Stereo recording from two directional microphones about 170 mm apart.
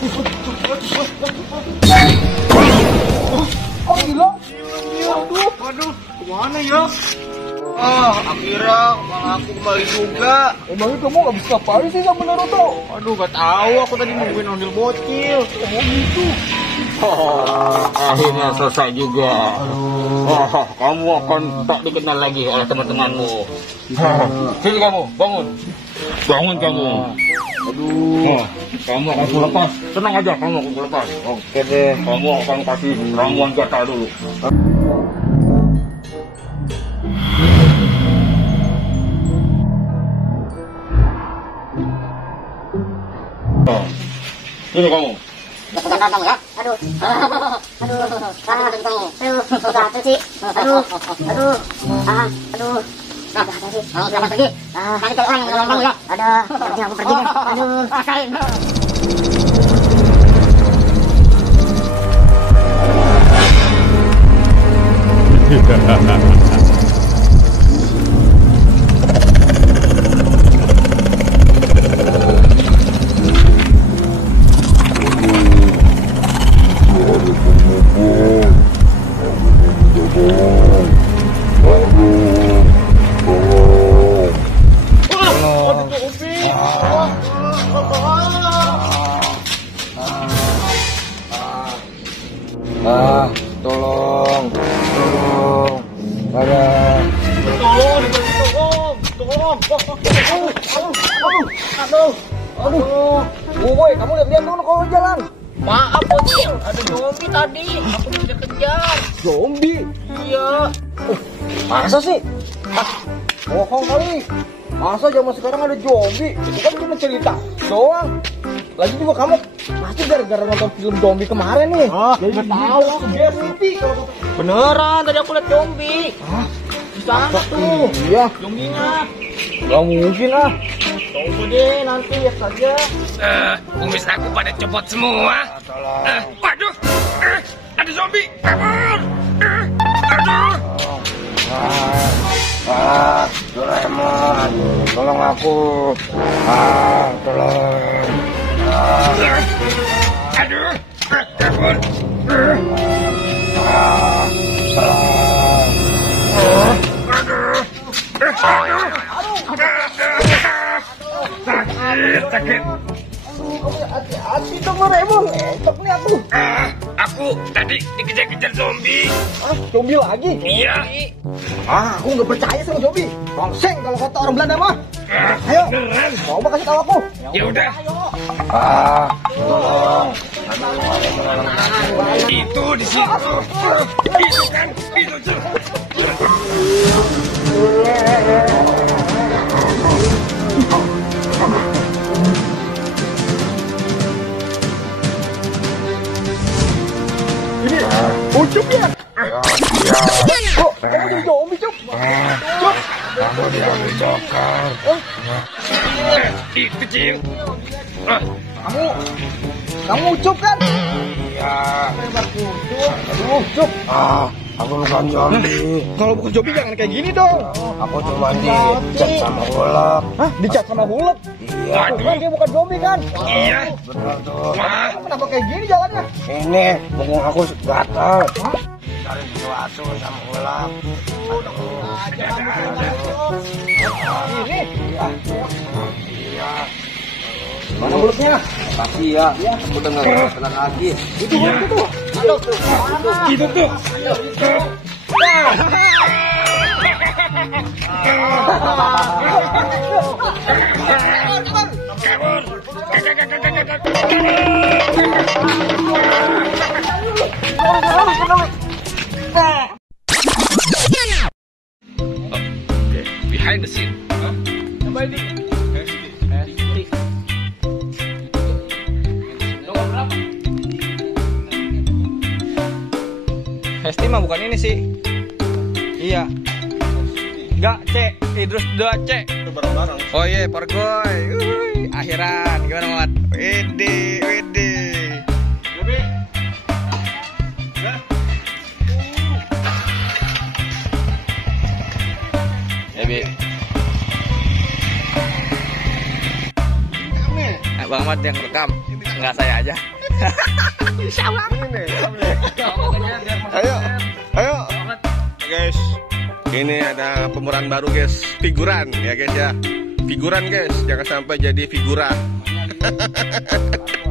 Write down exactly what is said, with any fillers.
Oh gila. Waduh, waduh, kemana ya? Ah, akhirnya bang aku kembali juga. Emangnya kamu gak bisa apa sih sama Naruto? Aduh, gak tahu. Aku tadi nungguin ondel bocil. Oh gitu. Oh, akhirnya selesai juga. Oh, kamu akan tak dikenal lagi oleh teman-temanmu. Sini kamu, bangun. Bangun kamu. Aduh. Oh, kamu akan aku lepas. Tenang aja, kamu akan aku lepas. Oke deh. Kamu akan kasih ramuan kata dulu. Oh. Sini kamu. Jangan kamu ya. Aduh. Aduh. Sekarang ada kamu. Aduh. Udah cuci. Aduh. Aduh. Ah, aduh. Nah, tadi. Oh, selamat pergi. Ah, nanti cari orang yang nolong kamu ya. Ada. Nanti aku pergi deh. Aduh, rasain. Ah, tolong, tolong, ada, tolong, tolong, tolong, aduh, aduh, aduh, aduh, woi, kamu lihat-lihat dulu kalau jalan. Maaf bocil, ada zombie tadi, aku kejar-kejar. Zombie? Iya. Oh, masa sih? Ah, bohong kali. Masa zaman sekarang ada zombie? Itu kan cuma cerita doang. Lagi juga kamu pasti gara-gara nonton film zombie kemarin nih. Ah, jadi tahu aku biar mimpi. Beneran tadi aku lihat zombie. Hah? Di sana tuh. Iya. Zombinya. Gak mungkin lah. Tunggu deh nanti lihat saja. Eh, kumis aku pada copot semua. Eh, waduh. Eh, ada zombie. Kabur. Eh, aduh. Ah, ah, Doraemon, tolong aku. Ah, tolong. Ah, aduh, kabur. Ah, tolong. Aduh, aduh, sakit. Aduh, hati-hati dong Doraemon. Entok nih aku. Ah, aku tadi dikejar-kejar zombie. Ah, zombie lagi? Iya. Ah, aku nggak percaya sama Jobi. Rongseng kalau kata orang Belanda mah. Ayo, mau apa kasih tahu aku? Ya udah. Ah, tolong. Itu di situ. Itu kan, itu tuh. Ini ujungnya. Kok kamu jadi zombie, Cuk? Cuk, kamu diambil Joker. Eh, itu kecil. Kamu, kamu Cuk kan? Iya. Aduh, Cuk. Ah, aku bukan zombie. Kalau bukan zombie jangan kayak gini dong. Aku cuma dicat sama Hulk. Hah? Dicat sama Hulk? Iya. Kan dia bukan zombie kan? Iya. Benar tuh. Kenapa kayak gini jalannya? Ini punggung aku gatal. Cari sesuatu sama Hulk. Ini? Iya. Mana mulutnya? Makasih ya. Iya. Aku udah nggak tenang lagi. Itu itu tuh. Itu tuh. Itu tuh. Behind the scene. Coba ini. Hesti mah bukan ini sih. Iya. Enggak, C. Idrus dua C. Bareng-bareng. Oh iya, Pargoy. Uhuy, akhiran. Gimana, Mat? Wede, wede. Jobi. Ya. Jobi. Nah, Bang Mat yang rekam. Enggak saya aja. Insyaallah. Ayo, ayo, guys. Ini ada pemeran baru, guys. Figuran, ya guys ya. Figuran, guys. Jangan sampai jadi figura.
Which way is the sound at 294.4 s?
45° left (ahead or behind).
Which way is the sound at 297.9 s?
Centre (ahead or behind).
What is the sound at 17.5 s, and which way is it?
Music, centre (ahead or behind).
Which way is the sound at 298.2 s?
15° left (ahead or behind).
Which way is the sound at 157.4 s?
10° left (ahead or behind).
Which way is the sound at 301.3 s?
15° left (ahead or behind).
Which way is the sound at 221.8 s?
10° left (ahead or behind).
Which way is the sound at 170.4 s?
10° left (ahead or behind).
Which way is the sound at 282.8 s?
5° left (ahead or behind).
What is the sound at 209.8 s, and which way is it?
Speech, centre (ahead or behind).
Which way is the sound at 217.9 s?
15° left (ahead or behind).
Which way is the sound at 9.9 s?
Centre (ahead or behind).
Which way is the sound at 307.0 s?
10° right (ahead or behind).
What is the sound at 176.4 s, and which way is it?
Speech, 5° right (ahead or behind).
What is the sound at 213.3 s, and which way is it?
Speech, centre (ahead or behind).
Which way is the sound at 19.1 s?
15° right (ahead or behind).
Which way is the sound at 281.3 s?
Centre (ahead or behind).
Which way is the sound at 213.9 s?
15° left (ahead or behind).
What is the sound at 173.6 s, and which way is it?
Speech, centre (ahead or behind).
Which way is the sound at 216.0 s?
70° right (ahead or behind).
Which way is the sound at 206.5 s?
80° left.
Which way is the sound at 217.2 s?
Centre (ahead or behind).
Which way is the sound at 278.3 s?
10° right (ahead or behind).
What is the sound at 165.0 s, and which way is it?
Speech, centre (ahead or behind).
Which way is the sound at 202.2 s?
Centre (ahead or behind).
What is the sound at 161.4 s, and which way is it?
Music, 10° left (ahead or behind).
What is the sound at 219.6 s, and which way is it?
Speech, 15° left (ahead or behind).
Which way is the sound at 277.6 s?
15° right (ahead or behind).